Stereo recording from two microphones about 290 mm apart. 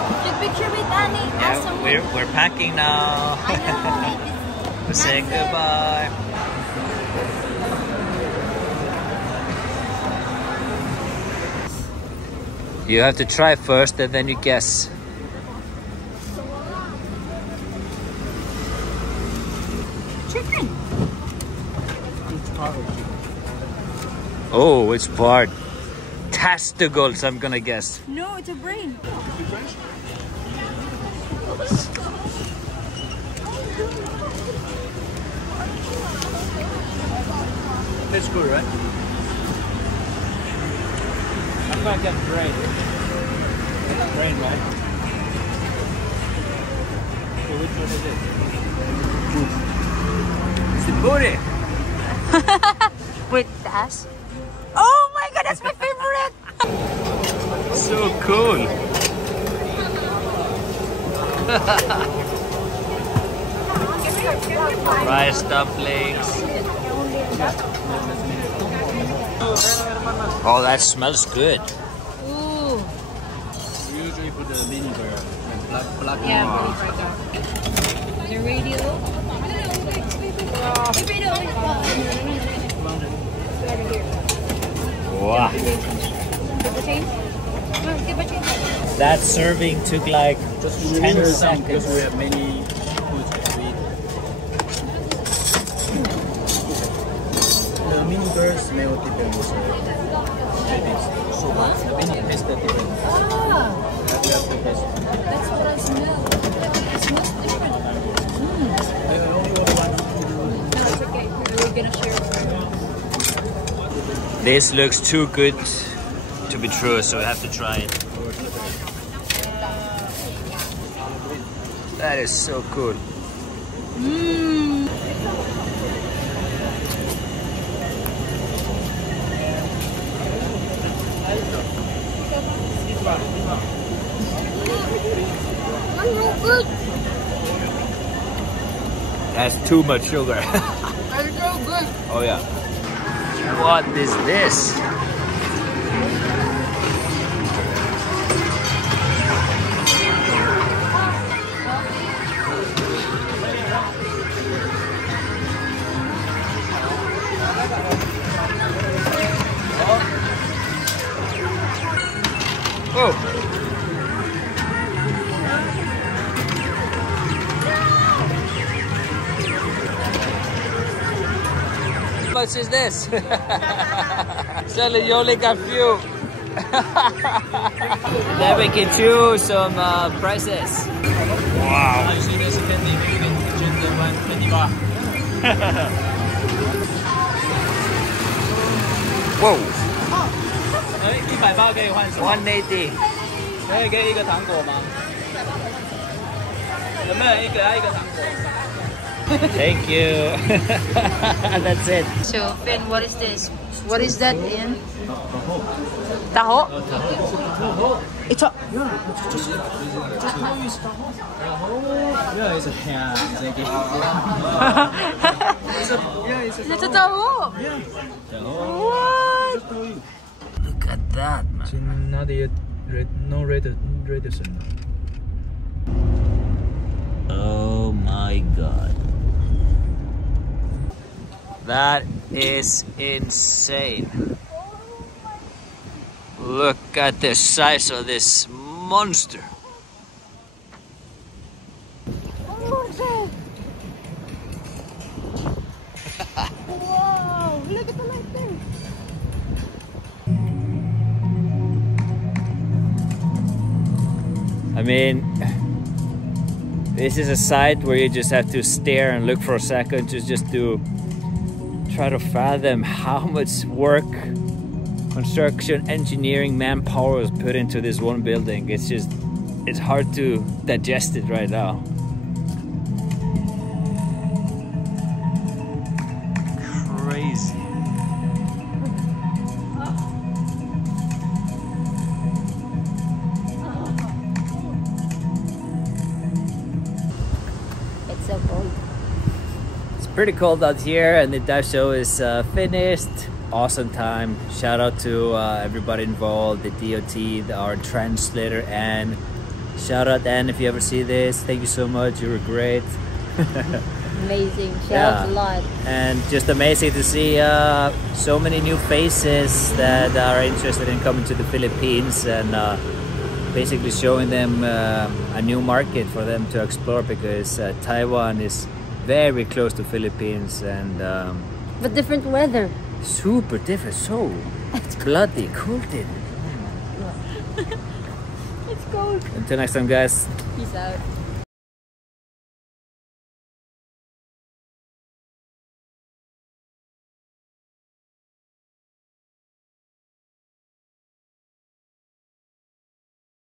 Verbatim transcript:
Take a picture with Danny. Yeah, we're, we're packing now. I know. We're saying goodbye. You have to try first and then you guess. Chicken. Which part of chicken? Oh, which part? Testicles, I'm gonna guess. No, it's a brain. That's good, right? I'm gonna get brain. It's brain, right? So which one is it? It's the booty. With dash. Oh my god, that's my favorite! So cool! Rice dumplings. Oh, that smells good. Ooh. We usually put the vinegar and black, black yeah, vinegar. The radio. Wow. That serving took like just ten seconds. Because we have many foods to eat. The vinegar smell different also. So much. The vinegar tastes different. Ah. That's what I smell. It smells different. Mm. I only want one. No, it's okay. We're gonna share it. This looks too good to be true, so we have to try it. That is so cool. Mm. That's too much sugar. That's so good. Oh yeah. What is this? Oh. How much is this? Actually, you only got few. Then we can choose some uh, prices. Wow. 现在是跟你那个真的玩肯尼吧。哇！哎，一百八可以换什么 ？One eighty。可以给一个糖果吗？有没有一个要一个糖果 ？Thank you. That's it. So Finn, what is this? What is that in? Taho. It's a. Yeah, it's a ham. It's a. Yeah, it's a. It's a taho. Yeah. What? Look at that, man. Not yet. No red. Redison. Oh my God. That is insane. Look at the size of this monster. Whoa, look at the light there. I mean, this is a site where you just have to stare and look for a second to just to try to fathom how much work, construction, engineering, manpower was put into this one building. It's just, it's hard to digest it right now. Crazy. It's so cold. It's pretty cold out here, and the dive show is uh, finished. Awesome time. Shout out to uh, everybody involved, the D O T, the, our translator, and shout out Anne if you ever see this. Thank you so much. You were great. Amazing. Shout yeah. out a lot. And just amazing to see uh, so many new faces that are interested in coming to the Philippines, and uh, basically showing them uh, a new market for them to explore, because uh, Taiwan is very close to Philippines, and um, but different weather. Super different, so it's bloody cold in it. It's cold. Until next time, guys. Peace out.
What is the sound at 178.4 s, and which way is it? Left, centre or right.
Speech, centre.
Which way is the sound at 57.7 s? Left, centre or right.
Centre.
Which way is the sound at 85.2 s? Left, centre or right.
Centre.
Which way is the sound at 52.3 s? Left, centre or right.
Centre.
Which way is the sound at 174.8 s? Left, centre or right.
Centre.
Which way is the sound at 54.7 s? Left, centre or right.
Centre.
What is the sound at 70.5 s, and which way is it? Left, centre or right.
Speech, centre.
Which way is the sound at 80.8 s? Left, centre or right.
Centre.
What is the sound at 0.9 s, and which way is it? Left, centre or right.
Speech, centre.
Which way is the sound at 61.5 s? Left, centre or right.
Centre.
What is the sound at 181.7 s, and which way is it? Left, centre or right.
Speech, centre.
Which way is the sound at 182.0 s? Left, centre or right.
Left.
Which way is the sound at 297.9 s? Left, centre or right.
Centre.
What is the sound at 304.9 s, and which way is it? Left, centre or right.
Speech, centre.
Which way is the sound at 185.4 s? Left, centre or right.
Centre.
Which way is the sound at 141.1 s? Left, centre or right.
Centre.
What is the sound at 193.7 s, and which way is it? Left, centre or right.
Speech, left.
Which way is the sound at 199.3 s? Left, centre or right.
Centre.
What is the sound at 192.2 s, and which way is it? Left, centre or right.
Speech, centre.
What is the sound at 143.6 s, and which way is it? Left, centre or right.
Speech, centre.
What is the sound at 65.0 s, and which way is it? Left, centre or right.
Speech, centre.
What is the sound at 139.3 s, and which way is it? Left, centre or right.
Speech, centre.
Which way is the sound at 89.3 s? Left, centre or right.
Centre.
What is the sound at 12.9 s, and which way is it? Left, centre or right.
Speech, centre.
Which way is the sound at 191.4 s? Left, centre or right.
Left.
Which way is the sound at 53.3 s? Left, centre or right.
Centre.